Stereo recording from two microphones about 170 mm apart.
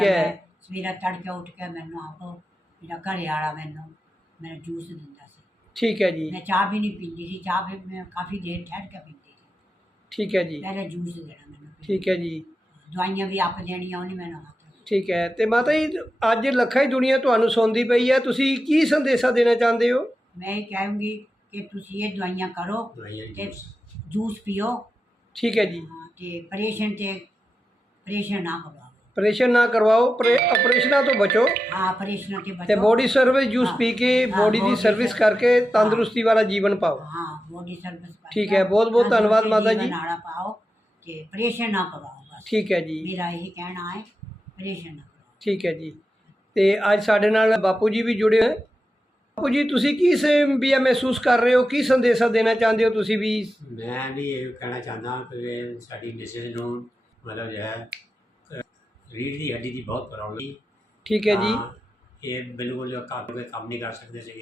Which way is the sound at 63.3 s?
15° left (ahead or behind).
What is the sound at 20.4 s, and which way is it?
A woman's voice, 10° right (ahead or behind).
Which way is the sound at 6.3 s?
10° right (ahead or behind).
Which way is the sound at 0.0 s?
Centre (ahead or behind).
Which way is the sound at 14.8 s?
Centre (ahead or behind).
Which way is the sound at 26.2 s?
10° right (ahead or behind).